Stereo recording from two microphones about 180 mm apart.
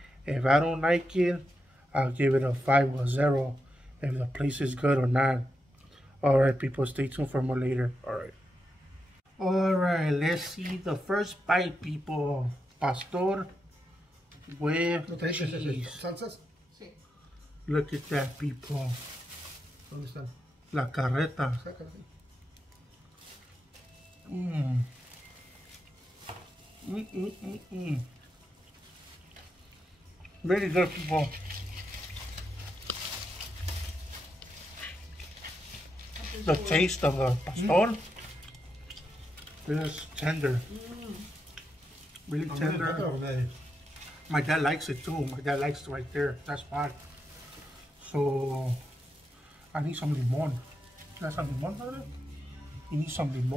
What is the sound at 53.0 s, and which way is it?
Speech, 15° right (ahead or behind).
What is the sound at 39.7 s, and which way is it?
Speech, 5° right (ahead or behind).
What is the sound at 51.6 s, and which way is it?
Speech, 15° right (ahead or behind).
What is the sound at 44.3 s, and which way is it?
Speech, centre (ahead or behind).